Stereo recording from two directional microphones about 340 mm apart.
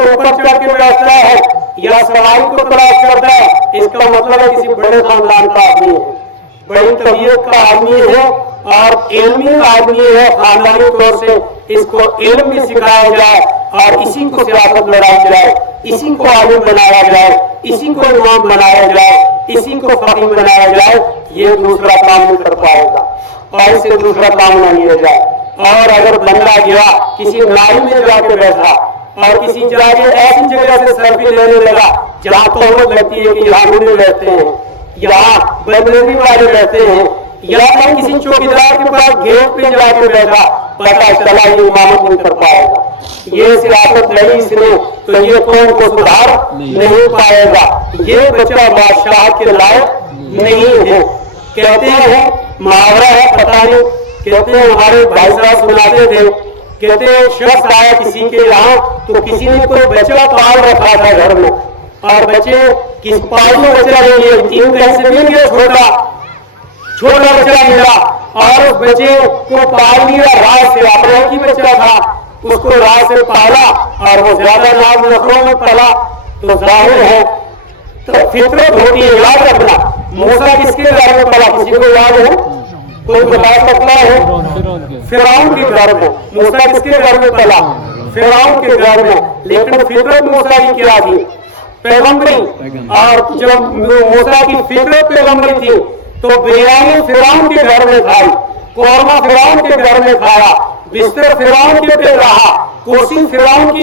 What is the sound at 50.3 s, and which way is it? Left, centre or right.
A man's voice, left.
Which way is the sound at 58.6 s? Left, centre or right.
Left.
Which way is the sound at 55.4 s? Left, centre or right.
Left.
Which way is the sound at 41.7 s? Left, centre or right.
Left.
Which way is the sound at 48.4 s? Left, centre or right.
Left.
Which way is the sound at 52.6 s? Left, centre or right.
Left.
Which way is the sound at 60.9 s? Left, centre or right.
Left.